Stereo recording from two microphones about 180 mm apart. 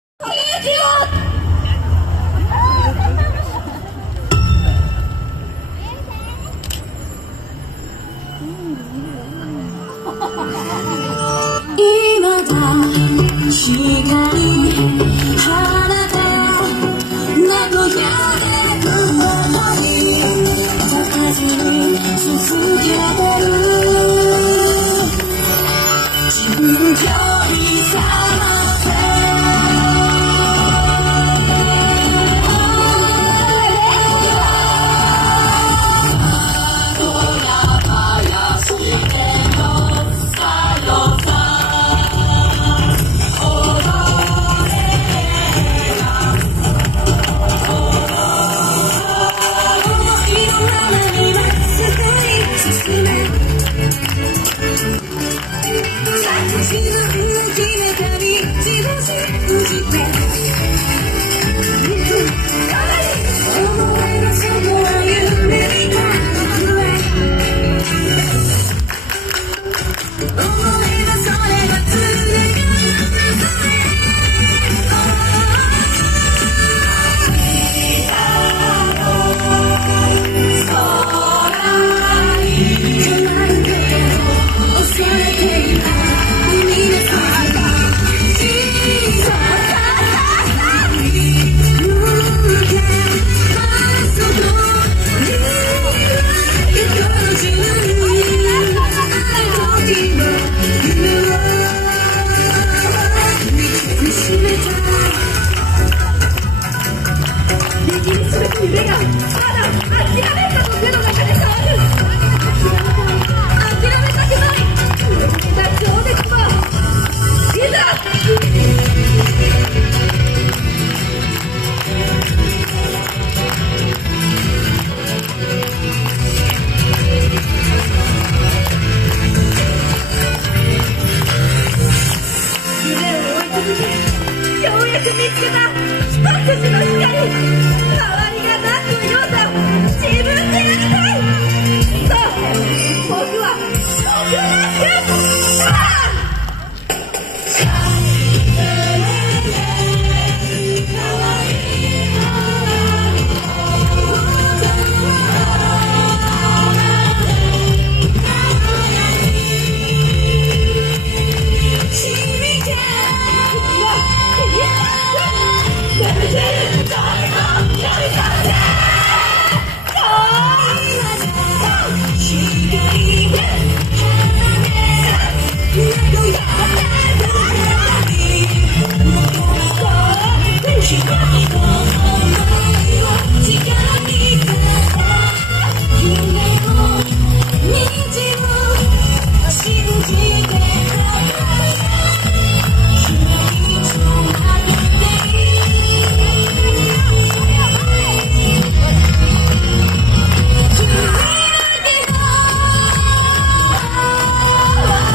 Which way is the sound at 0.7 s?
25° left (ahead or behind).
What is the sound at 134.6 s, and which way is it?
Music, 65° left (ahead or behind).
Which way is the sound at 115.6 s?
55° left (ahead or behind).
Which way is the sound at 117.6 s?
55° left (ahead or behind).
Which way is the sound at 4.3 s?
30° left (ahead or behind).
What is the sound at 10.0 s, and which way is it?
Music, 10° left (ahead or behind).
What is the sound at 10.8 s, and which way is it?
Music, 25° left (ahead or behind).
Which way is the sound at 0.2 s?
Centre (ahead or behind).